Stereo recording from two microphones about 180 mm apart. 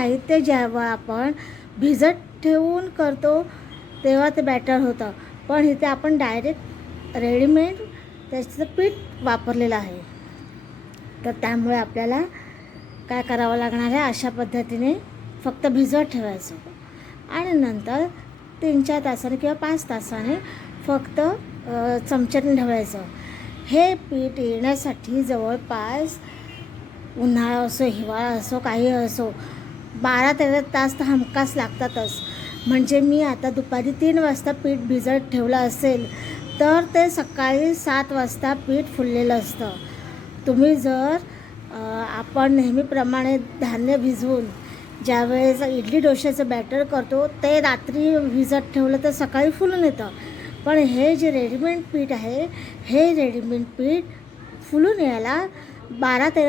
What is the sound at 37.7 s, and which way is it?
A woman's voice, centre (ahead or behind).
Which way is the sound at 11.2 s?
5° right (ahead or behind).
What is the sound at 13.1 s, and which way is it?
A woman's voice, centre (ahead or behind).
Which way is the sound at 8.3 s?
15° right (ahead or behind).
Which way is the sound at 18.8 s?
Centre (ahead or behind).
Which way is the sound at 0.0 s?
5° right (ahead or behind).